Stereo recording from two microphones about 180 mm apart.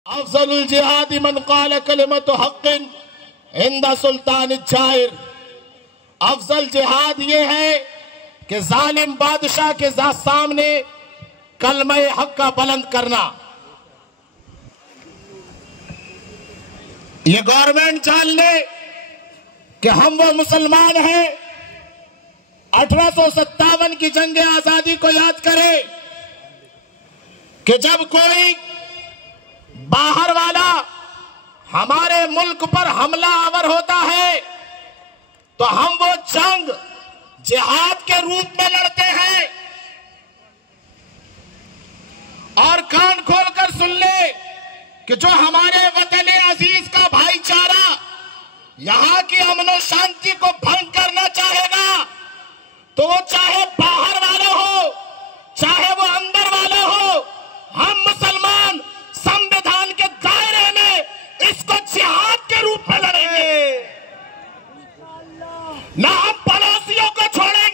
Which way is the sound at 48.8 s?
60° right (ahead or behind).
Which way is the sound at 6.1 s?
35° right (ahead or behind).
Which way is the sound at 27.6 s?
35° left (ahead or behind).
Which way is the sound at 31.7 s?
20° right (ahead or behind).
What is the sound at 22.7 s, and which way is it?
A man's voice, 45° left (ahead or behind).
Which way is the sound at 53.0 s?
40° right (ahead or behind).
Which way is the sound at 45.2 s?
65° right (ahead or behind).